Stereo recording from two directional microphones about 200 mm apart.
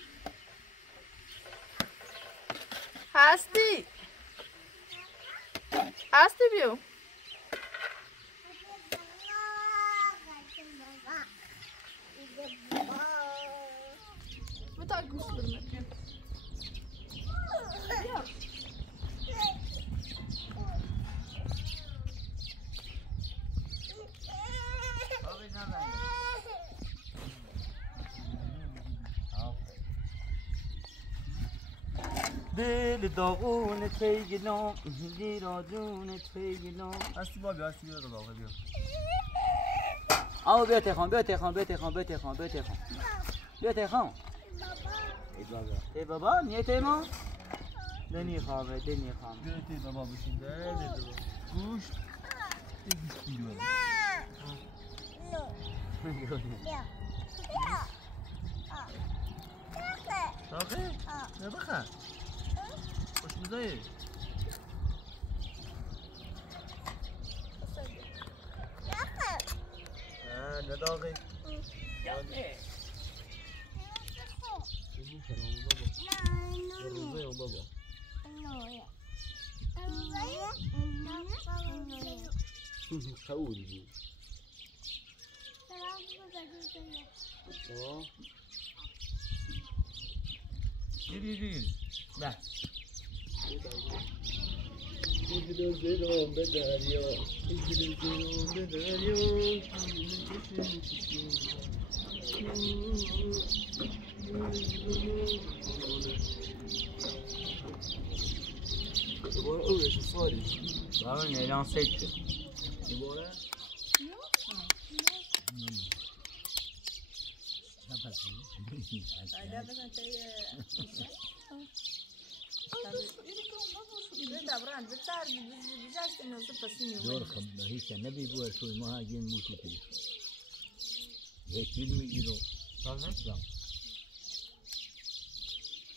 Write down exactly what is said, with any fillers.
هستی هستی بیو Bu da kuşlarını. Yok. دل داغون تیگلام دیراجون تیگلام هستی با بیا هستی بیا داغه بیا آو بیا تخان بیا تخان بیا تخان بیا تخان بیا تخان بیا تخان ای بابا ای بابا نیت ما دنی خوابه دنی خواب بیا تی بابا بشین ده ده گوش تی گوش بیا بیا ساقه نه بخن خوش مزایه نه نه داغه یاده روزه اون بابا خاولی Gir gir gir. Bak. Gidiyor gidiyor bedariyor. Gidiyor gidiyor bedariyor. Bu öyle şey sadece. Bana ne lanse etti. Bu ne? Yok. Ne yapıyorsun? Ada apa saja ya? ده بران بتار بجاست انه سبسيني دور خب هيك النبي بو شوي ما هاجين موتو كده هيك يلمي يلو صار نسلم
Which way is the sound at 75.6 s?
5° left (ahead or behind).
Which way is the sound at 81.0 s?
15° left (ahead or behind).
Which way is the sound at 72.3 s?
35° left (ahead or behind).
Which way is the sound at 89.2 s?
35° right (ahead or behind).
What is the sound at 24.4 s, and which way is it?
Goat, 30° right (ahead or behind).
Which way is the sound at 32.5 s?
10° right (ahead or behind).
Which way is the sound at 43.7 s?
10° right (ahead or behind).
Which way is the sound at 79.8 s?
15° left (ahead or behind).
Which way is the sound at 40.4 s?
15° right (ahead or behind).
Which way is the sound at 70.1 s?
5° left (ahead or behind).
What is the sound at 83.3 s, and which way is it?
Speech, 20° left (ahead or behind).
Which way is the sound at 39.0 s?
45° left (ahead or behind).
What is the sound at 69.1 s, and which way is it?
Music, centre (ahead or behind).